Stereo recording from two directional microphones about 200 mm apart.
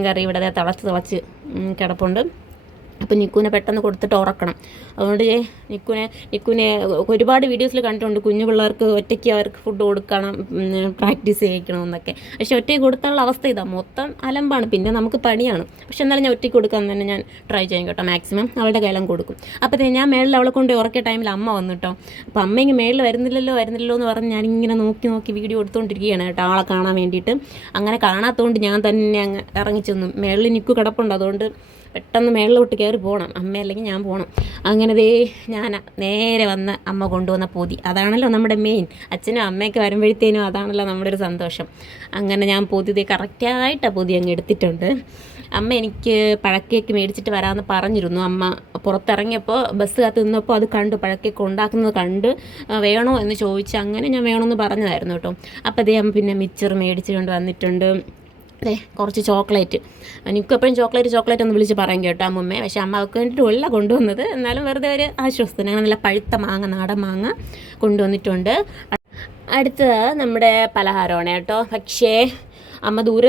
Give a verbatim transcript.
കറി ഇവിടെ തിളച്ച് തിളച്ച് കിടപ്പുണ്ട്. അപ്പോൾ നിക്കുവിനെ പെട്ടെന്ന് കൊടുത്തിട്ട് ഉറക്കണം. അതുകൊണ്ട് നിക്കുവിനെ നിക്കുവിനെ ഒരുപാട് വീഡിയോസിൽ കണ്ടിട്ടുണ്ട്, കുഞ്ഞു പിള്ളേർക്ക് ഒറ്റയ്ക്ക് അവർക്ക് ഫുഡ് കൊടുക്കണം, പ്രാക്ടീസ് ചെയ്യിക്കണമെന്നൊക്കെ. പക്ഷേ ഒറ്റയ്ക്ക് കൊടുക്കാനുള്ള അവസ്ഥ ഇതാ, മൊത്തം അലമ്പാണ്, പിന്നെ നമുക്ക് പണിയാണ്. പക്ഷെ എന്നാലും ഞാൻ ഒറ്റയ്ക്ക് കൊടുക്കാൻ തന്നെ ഞാൻ ട്രൈ ചെയ്യും കേട്ടോ, മാക്സിമം അവളുടെ കയ്യിലും കൊടുക്കും. അപ്പോൾ ഞാൻ മേളിൽ അവളെ കൊണ്ട് ഉറക്കിയ ടൈമിൽ അമ്മ വന്നു കേട്ടോ. അപ്പോൾ അമ്മ ഇങ്ങനെ മേളിൽ വരുന്നില്ലല്ലോ വരുന്നില്ലല്ലോ എന്ന് പറഞ്ഞ് ഞാനിങ്ങനെ നോക്കി നോക്കി വീഡിയോ എടുത്തുകൊണ്ടിരിക്കുകയാണ് കേട്ടോ, ആളെ കാണാൻ വേണ്ടിയിട്ട്. അങ്ങനെ കാണാത്തതുകൊണ്ട് ഞാൻ തന്നെ അങ്ങ് ഇറങ്ങിച്ചെന്നു. മേളിൽ നിക്കു കിടപ്പുണ്ട്, അതുകൊണ്ട് പെട്ടെന്ന് മേളിലോട്ട് കയറി പോകണം, അമ്മ അല്ലെങ്കിൽ ഞാൻ പോകണം. അങ്ങനെ ദേ ഞാൻ നേരെ വന്ന് അമ്മ കൊണ്ടുവന്ന പൊതി, അതാണല്ലോ നമ്മുടെ മെയിൻ. അച്ഛനും അമ്മയൊക്കെ വരുമ്പോഴത്തേനും അതാണല്ലോ നമ്മുടെ ഒരു സന്തോഷം. അങ്ങനെ ഞാൻ പൊതി ദേ കറക്റ്റായിട്ട് ആ പൊതി അങ്ങ് എടുത്തിട്ടുണ്ട്. അമ്മ എനിക്ക് പഴക്കേക്ക് മേടിച്ചിട്ട് വരാമെന്ന് പറഞ്ഞിരുന്നു. അമ്മ പുറത്തിറങ്ങിയപ്പോൾ ബസ് കാത്ത് നിന്നപ്പോൾ അത് കണ്ടു, പഴക്കേക്ക് ഉണ്ടാക്കുന്നത് കണ്ട് വേണോ എന്ന് ചോദിച്ച് അങ്ങനെ ഞാൻ വേണമെന്ന് പറഞ്ഞതായിരുന്നു കേട്ടോ. അപ്പോൾ അതേ അമ്മ പിന്നെ മിച്ചർ മേടിച്ച് കൊണ്ട് വന്നിട്ടുണ്ട്. അതെ, കുറച്ച് ചോക്ലേറ്റ്. എനിക്ക് എപ്പോഴും ചോക്ലേറ്റ് ചോക്ലേറ്റ് ഒന്ന് വിളിച്ച് പറയും കേട്ടോ അമ്മമ്മേ. പക്ഷേ അമ്മ അവൾക്ക് വേണ്ടിയിട്ട് ഉള്ള കൊണ്ടുവന്നത്, എന്നാലും വെറുതെ ഒരു ആശ്വാസത്തിന് അങ്ങനെ നല്ല പഴുത്ത മാങ്ങ, നാടൻ മാങ്ങ കൊണ്ടുവന്നിട്ടുണ്ട്. അടുത്തത് നമ്മുടെ പലഹാരമാണ് കേട്ടോ. പക്ഷേ അമ്മ ദൂരെ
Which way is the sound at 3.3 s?
15° right (ahead or behind).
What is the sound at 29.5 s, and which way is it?
A woman's voice, 15° right (ahead or behind).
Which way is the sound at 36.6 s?
Centre (ahead or behind).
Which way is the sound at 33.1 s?
10° right (ahead or behind).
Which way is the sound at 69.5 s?
15° right (ahead or behind).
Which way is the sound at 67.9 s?
Centre (ahead or behind).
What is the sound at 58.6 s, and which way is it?
A woman's voice, centre (ahead or behind).